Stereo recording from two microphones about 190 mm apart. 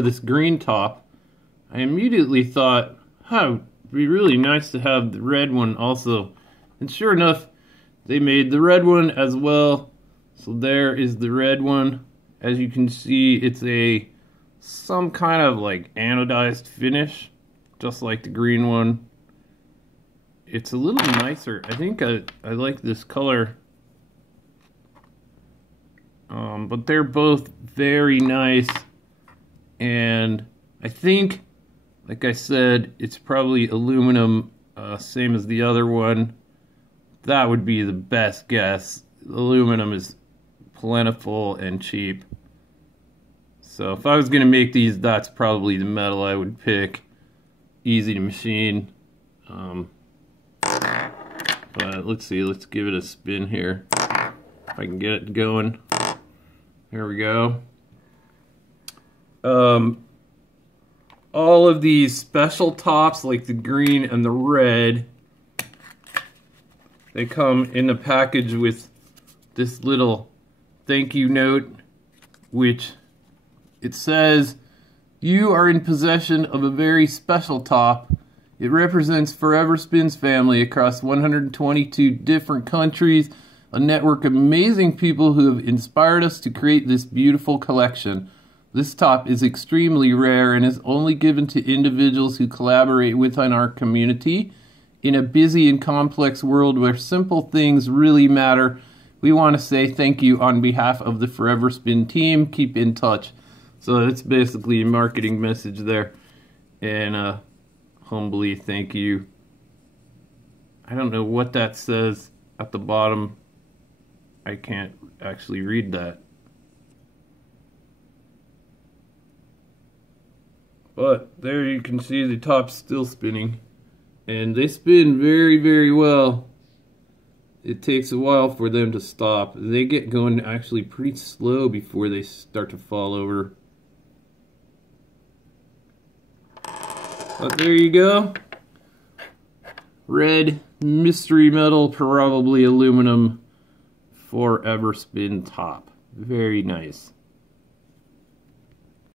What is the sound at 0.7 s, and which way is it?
Speech, 5° right (ahead or behind).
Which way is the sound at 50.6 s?
15° left (ahead or behind).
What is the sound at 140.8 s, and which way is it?
Speech, 15° right (ahead or behind).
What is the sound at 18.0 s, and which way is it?
Speech, 10° right (ahead or behind).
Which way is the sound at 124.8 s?
20° right (ahead or behind).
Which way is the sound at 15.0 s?
10° right (ahead or behind).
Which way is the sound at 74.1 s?
20° right (ahead or behind).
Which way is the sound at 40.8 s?
15° right (ahead or behind).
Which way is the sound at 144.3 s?
15° right (ahead or behind).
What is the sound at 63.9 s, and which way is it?
Speech, 5° right (ahead or behind).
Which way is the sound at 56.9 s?
Centre (ahead or behind).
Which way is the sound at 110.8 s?
10° right (ahead or behind).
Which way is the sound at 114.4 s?
10° right (ahead or behind).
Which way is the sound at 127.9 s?
20° right (ahead or behind).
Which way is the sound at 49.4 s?
5° right (ahead or behind).